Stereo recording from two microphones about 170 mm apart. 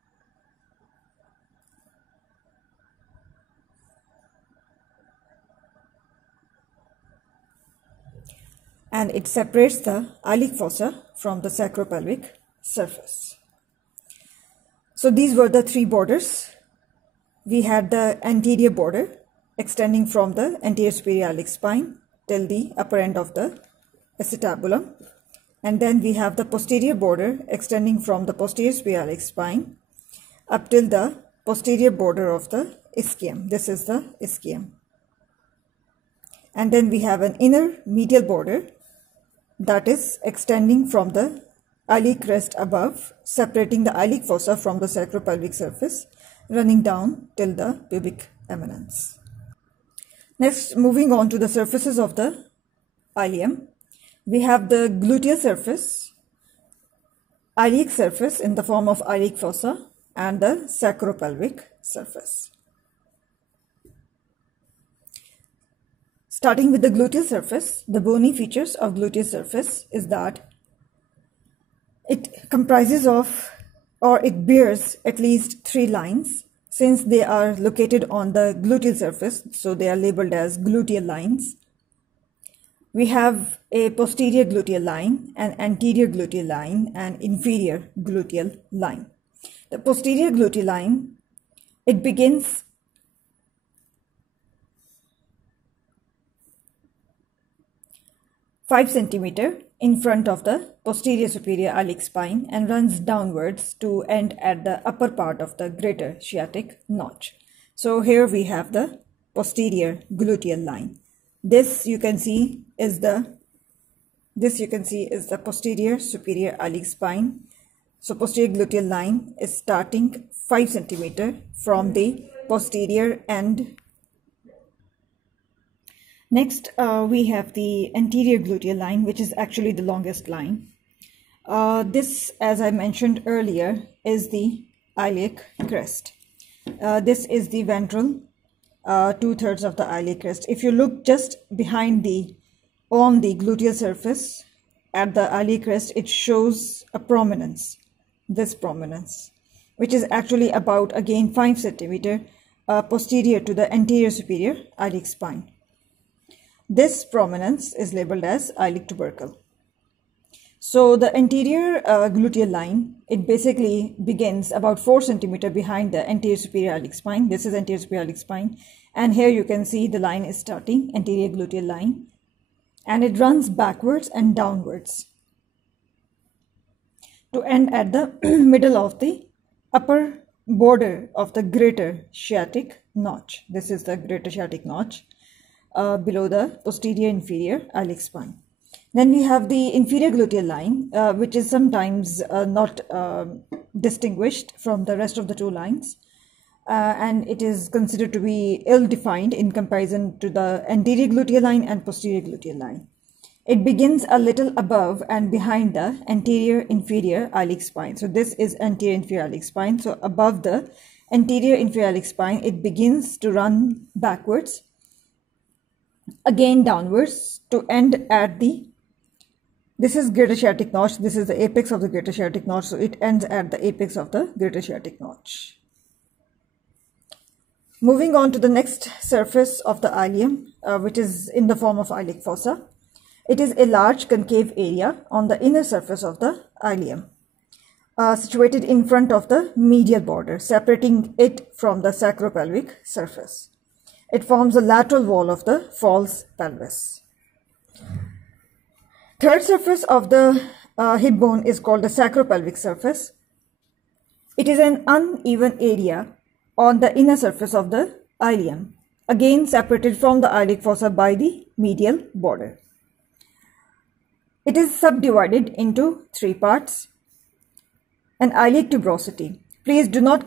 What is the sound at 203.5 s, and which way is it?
A woman's voice, centre (ahead or behind).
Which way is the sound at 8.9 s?
15° right (ahead or behind).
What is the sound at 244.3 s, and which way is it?
A woman's voice, 5° right (ahead or behind).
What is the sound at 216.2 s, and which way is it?
A woman's voice, centre (ahead or behind).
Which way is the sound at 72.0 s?
5° right (ahead or behind).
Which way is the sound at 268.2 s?
Centre (ahead or behind).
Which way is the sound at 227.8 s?
Centre (ahead or behind).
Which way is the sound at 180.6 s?
5° left (ahead or behind).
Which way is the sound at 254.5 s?
10° right (ahead or behind).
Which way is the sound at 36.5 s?
15° right (ahead or behind).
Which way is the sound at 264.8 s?
Centre (ahead or behind).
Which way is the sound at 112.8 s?
5° right (ahead or behind).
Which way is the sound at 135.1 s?
Centre (ahead or behind).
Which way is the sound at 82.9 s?
5° right (ahead or behind).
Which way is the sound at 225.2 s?
Centre (ahead or behind).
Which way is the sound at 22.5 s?
15° right (ahead or behind).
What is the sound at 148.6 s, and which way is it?
A woman's voice, centre (ahead or behind).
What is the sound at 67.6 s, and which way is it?
A woman's voice, centre (ahead or behind).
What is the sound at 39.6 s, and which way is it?
A woman's voice, 20° right (ahead or behind).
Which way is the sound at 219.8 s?
Centre (ahead or behind).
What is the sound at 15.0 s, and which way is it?
A woman's voice, 15° right (ahead or behind).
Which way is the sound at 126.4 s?
10° right (ahead or behind).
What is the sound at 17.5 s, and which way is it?
A woman's voice, 15° right (ahead or behind).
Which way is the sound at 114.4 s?
5° right (ahead or behind).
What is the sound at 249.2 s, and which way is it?
Speech, 5° right (ahead or behind).